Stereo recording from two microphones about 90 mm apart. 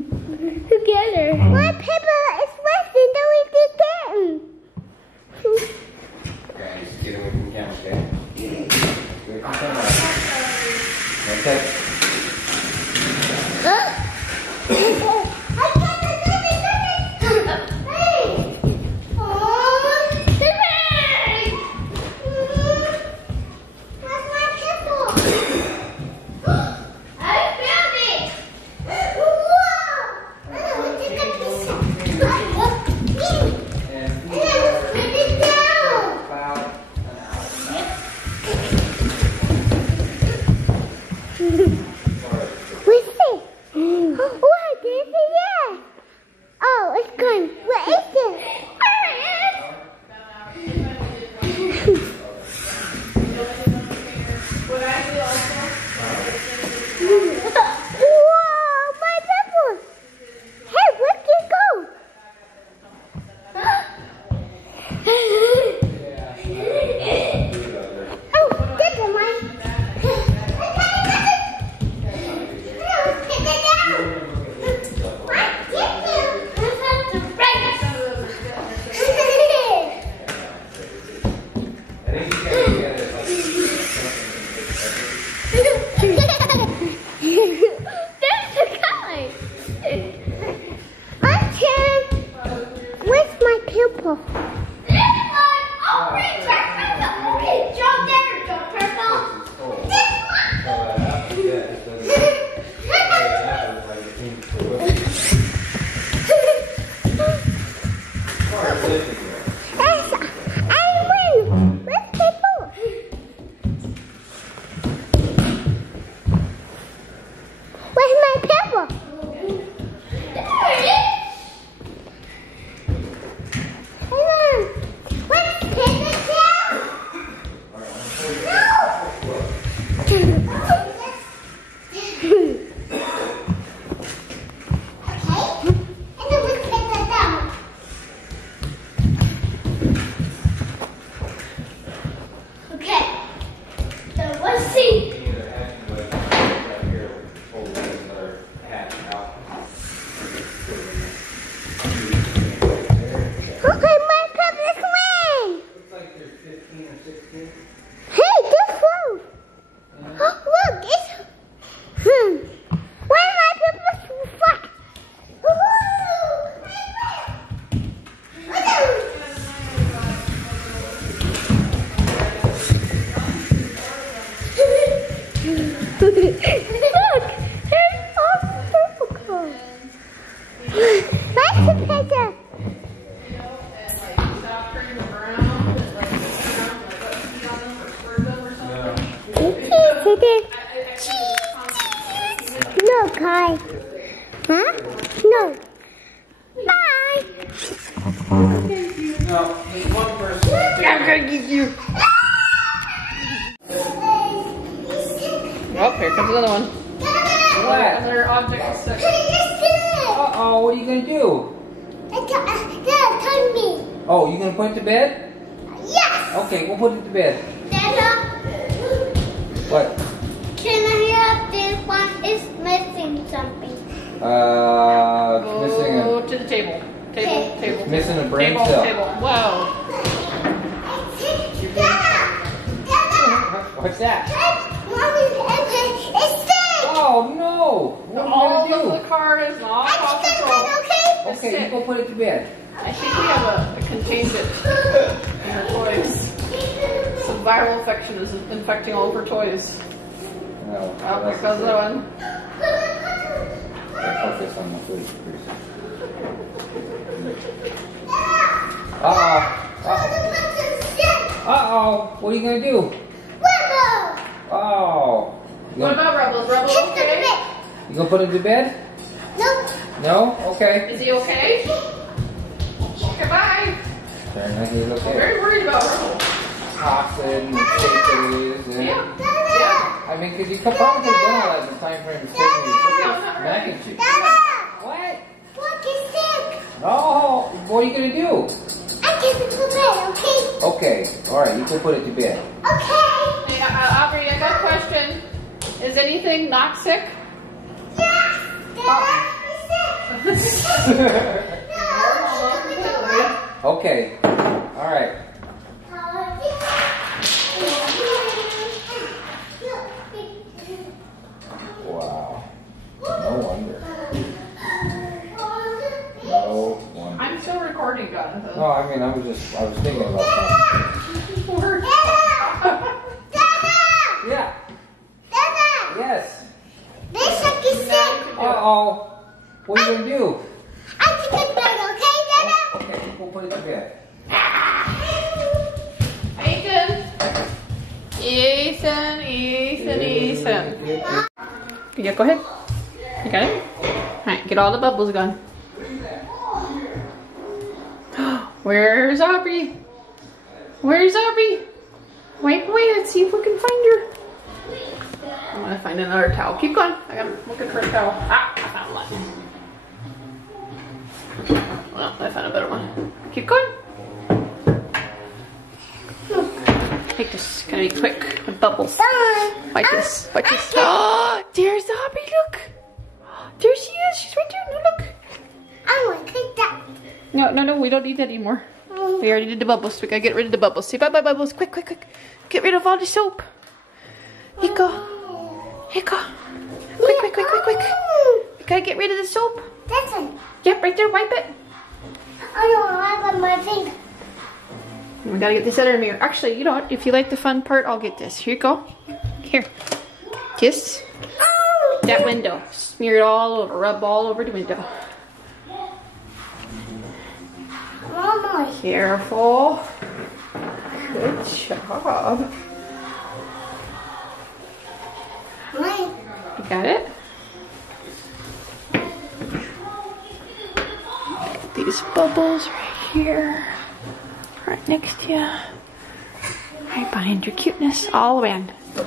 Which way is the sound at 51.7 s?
20° right (ahead or behind).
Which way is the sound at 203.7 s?
20° right (ahead or behind).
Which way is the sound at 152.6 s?
20° left (ahead or behind).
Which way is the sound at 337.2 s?
20° right (ahead or behind).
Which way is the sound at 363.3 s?
15° right (ahead or behind).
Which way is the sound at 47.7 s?
15° right (ahead or behind).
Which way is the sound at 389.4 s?
20° right (ahead or behind).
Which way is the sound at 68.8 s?
20° left (ahead or behind).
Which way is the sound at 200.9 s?
15° right (ahead or behind).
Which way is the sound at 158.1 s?
15° right (ahead or behind).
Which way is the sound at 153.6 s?
15° right (ahead or behind).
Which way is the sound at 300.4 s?
20° right (ahead or behind).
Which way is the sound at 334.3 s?
20° right (ahead or behind).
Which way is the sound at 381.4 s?
10° left (ahead or behind).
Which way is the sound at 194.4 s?
20° left (ahead or behind).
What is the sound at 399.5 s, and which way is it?
A woman's voice, 15° right (ahead or behind).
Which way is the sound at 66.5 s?
20° right (ahead or behind).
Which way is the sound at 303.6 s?
20° right (ahead or behind).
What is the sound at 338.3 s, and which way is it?
Child singing, 15° left (ahead or behind).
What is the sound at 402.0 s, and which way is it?
Speech, 20° right (ahead or behind).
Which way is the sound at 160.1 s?
15° left (ahead or behind).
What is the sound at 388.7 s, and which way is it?
A woman's voice, 5° right (ahead or behind).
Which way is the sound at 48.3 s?
20° left (ahead or behind).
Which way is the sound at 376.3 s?
20° left (ahead or behind).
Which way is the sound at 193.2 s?
20° right (ahead or behind).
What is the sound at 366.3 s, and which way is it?
Cupboard open or close, 20° right (ahead or behind).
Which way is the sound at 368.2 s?
20° left (ahead or behind).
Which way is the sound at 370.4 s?
20° left (ahead or behind).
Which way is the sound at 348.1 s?
10° right (ahead or behind).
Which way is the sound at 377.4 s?
30° right (ahead or behind).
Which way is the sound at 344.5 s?
10° right (ahead or behind).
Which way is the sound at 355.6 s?
20° right (ahead or behind).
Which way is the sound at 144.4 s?
20° right (ahead or behind).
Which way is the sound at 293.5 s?
20° right (ahead or behind).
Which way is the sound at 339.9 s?
20° left (ahead or behind).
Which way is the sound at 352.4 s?
20° right (ahead or behind).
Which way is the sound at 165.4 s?
20° left (ahead or behind).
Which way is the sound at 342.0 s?
15° right (ahead or behind).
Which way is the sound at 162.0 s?
15° left (ahead or behind).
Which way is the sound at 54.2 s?
20° left (ahead or behind).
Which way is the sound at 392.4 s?
20° right (ahead or behind).